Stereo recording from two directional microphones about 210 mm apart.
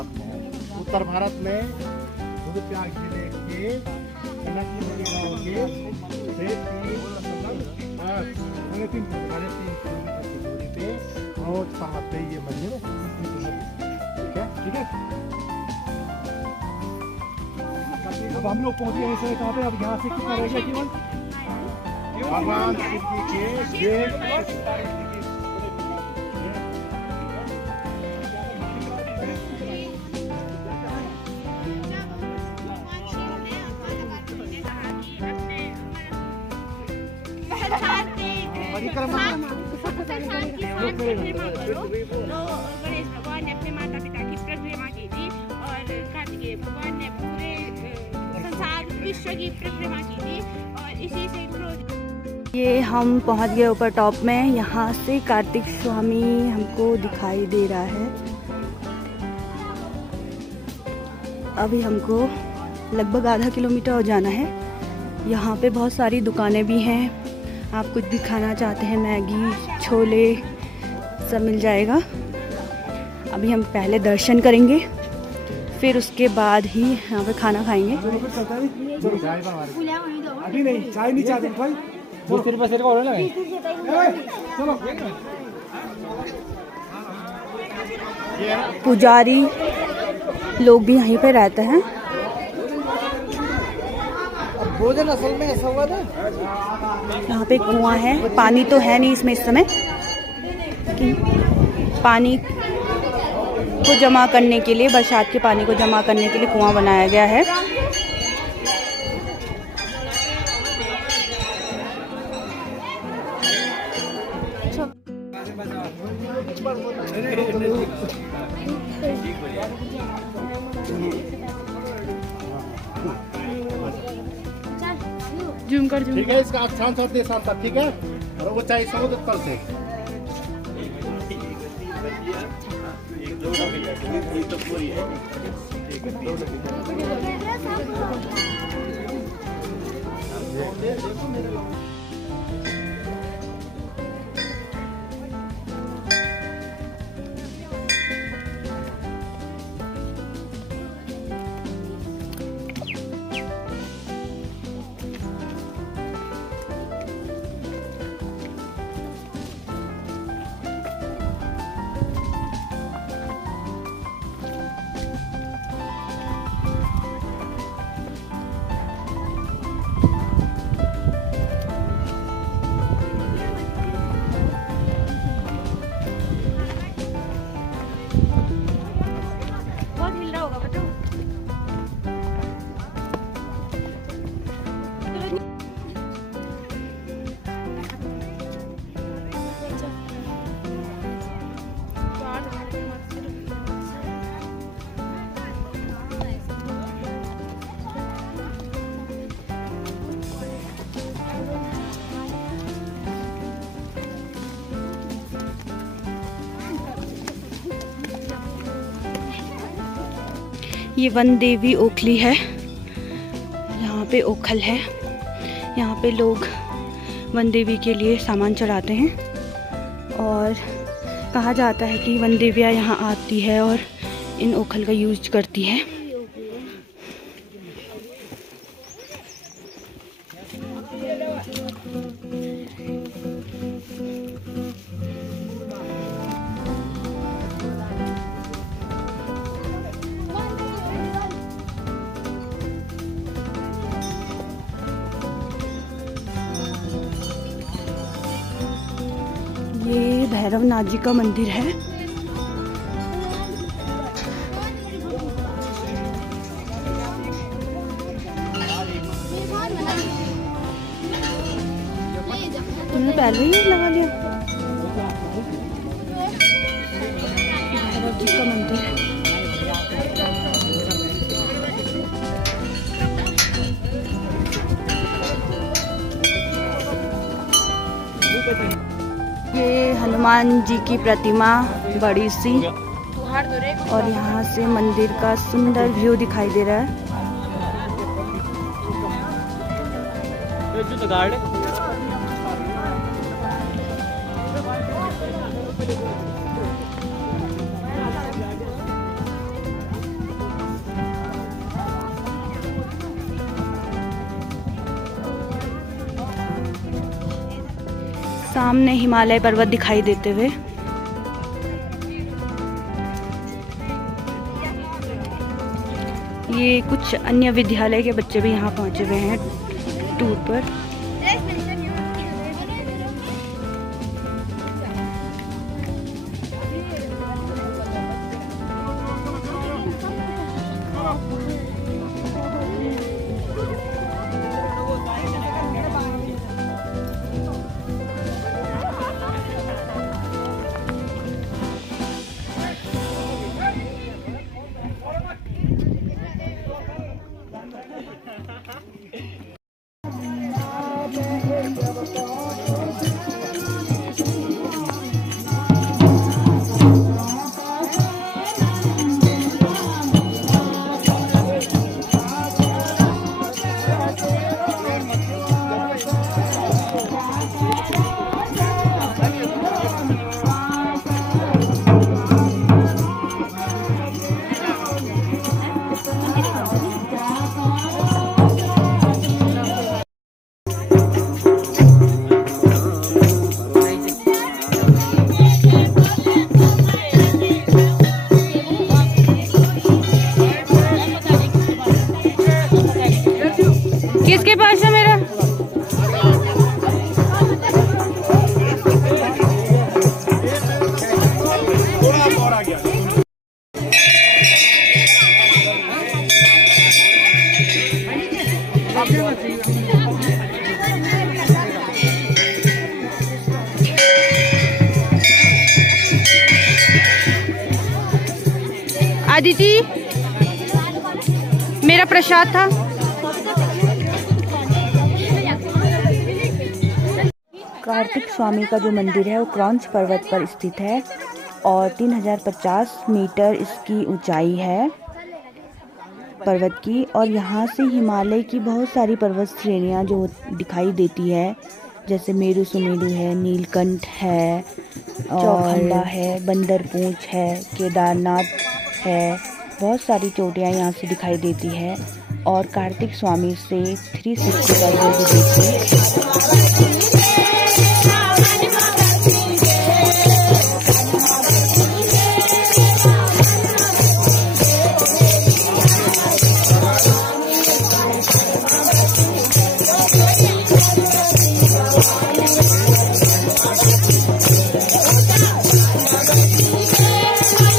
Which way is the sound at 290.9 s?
Centre (ahead or behind).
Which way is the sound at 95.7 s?
5° right (ahead or behind).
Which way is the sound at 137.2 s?
5° left (ahead or behind).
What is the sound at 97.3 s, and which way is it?
A woman's voice, 10° right (ahead or behind).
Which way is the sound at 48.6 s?
10° right (ahead or behind).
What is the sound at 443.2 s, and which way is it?
Speech, centre (ahead or behind).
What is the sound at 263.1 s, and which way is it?
Speech, 25° left (ahead or behind).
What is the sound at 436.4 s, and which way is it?
Speech, centre (ahead or behind).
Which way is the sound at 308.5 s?
Centre (ahead or behind).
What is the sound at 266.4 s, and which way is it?
Music, 45° right (ahead or behind).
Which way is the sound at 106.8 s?
Centre (ahead or behind).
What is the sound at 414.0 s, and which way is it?
Music, 40° right (ahead or behind).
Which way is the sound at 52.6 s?
5° left (ahead or behind).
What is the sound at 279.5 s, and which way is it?
Speech, 10° left (ahead or behind).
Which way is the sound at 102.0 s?
Centre (ahead or behind).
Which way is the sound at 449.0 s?
5° left (ahead or behind).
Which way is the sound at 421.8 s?
Centre (ahead or behind).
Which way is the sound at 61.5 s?
10° left (ahead or behind).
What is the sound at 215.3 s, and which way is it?
Speech, centre (ahead or behind).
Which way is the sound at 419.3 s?
5° left (ahead or behind).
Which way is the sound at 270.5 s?
50° right (ahead or behind).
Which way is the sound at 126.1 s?
25° right (ahead or behind).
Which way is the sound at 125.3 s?
5° right (ahead or behind).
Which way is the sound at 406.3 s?
30° right (ahead or behind).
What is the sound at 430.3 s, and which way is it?
Speech, centre (ahead or behind).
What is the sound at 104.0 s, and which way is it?
A woman's voice, centre (ahead or behind).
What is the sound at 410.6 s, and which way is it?
Music, 55° right (ahead or behind).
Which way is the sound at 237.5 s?
Centre (ahead or behind).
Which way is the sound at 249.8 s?
10° left (ahead or behind).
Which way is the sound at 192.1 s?
5° right (ahead or behind).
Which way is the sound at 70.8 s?
Centre (ahead or behind).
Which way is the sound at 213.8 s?
Centre (ahead or behind).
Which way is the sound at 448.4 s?
20° left (ahead or behind).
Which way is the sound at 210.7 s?
Centre (ahead or behind).